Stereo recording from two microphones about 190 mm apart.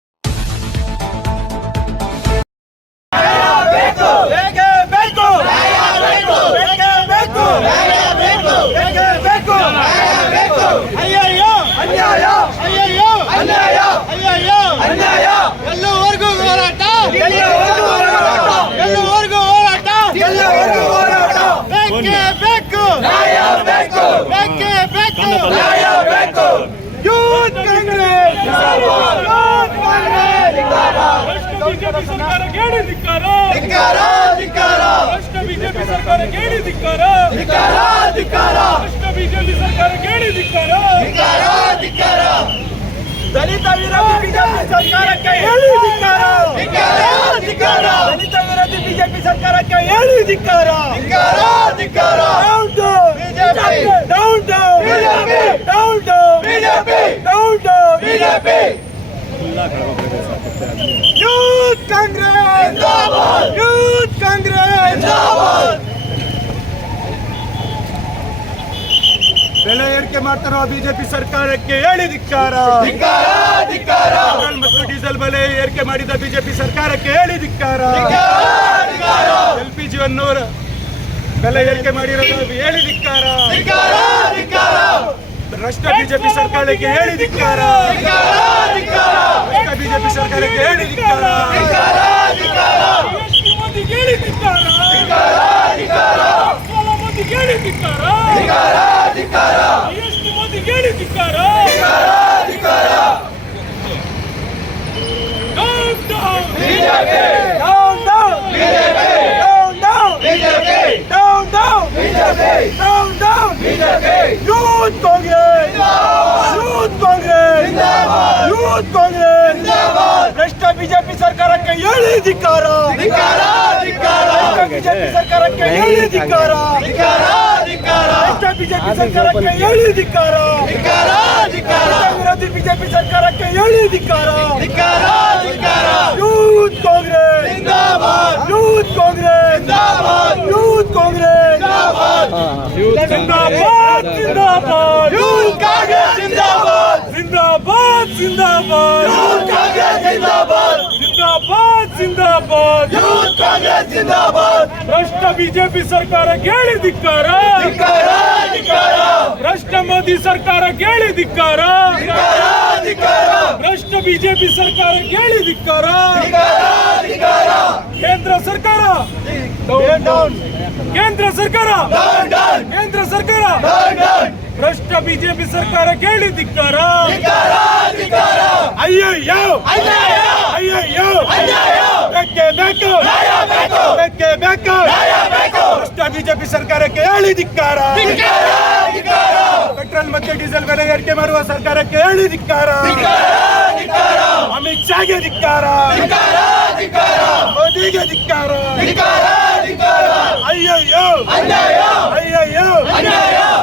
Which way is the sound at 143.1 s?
10° left (ahead or behind).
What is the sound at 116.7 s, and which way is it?
Vehicle, centre (ahead or behind).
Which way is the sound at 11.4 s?
10° left (ahead or behind).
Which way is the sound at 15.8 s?
Centre (ahead or behind).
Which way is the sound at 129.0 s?
10° left (ahead or behind).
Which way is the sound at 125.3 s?
5° left (ahead or behind).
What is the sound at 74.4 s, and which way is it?
A man's voice, 10° left (ahead or behind).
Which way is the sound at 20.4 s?
15° left (ahead or behind).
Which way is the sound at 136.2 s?
10° left (ahead or behind).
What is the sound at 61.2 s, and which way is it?
Speech, 15° right (ahead or behind).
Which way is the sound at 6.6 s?
15° left (ahead or behind).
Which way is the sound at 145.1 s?
5° right (ahead or behind).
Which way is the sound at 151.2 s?
10° left (ahead or behind).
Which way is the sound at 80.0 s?
5° right (ahead or behind).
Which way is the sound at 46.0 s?
10° left (ahead or behind).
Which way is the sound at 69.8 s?
20° left (ahead or behind).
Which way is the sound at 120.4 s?
5° left (ahead or behind).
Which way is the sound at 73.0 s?
15° right (ahead or behind).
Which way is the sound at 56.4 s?
5° right (ahead or behind).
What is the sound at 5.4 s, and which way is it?
Crowd, 20° right (ahead or behind).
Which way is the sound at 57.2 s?
10° left (ahead or behind).